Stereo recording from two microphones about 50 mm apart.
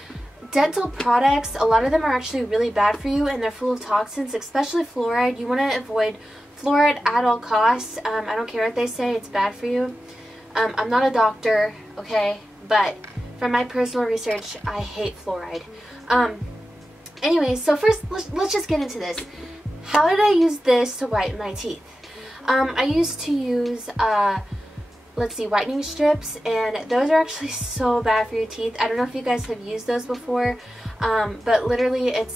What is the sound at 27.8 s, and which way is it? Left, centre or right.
A woman's voice, centre.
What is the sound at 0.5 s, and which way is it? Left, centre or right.
A woman's voice, centre.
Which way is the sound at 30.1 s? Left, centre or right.
Centre.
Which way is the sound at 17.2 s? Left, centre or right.
Centre.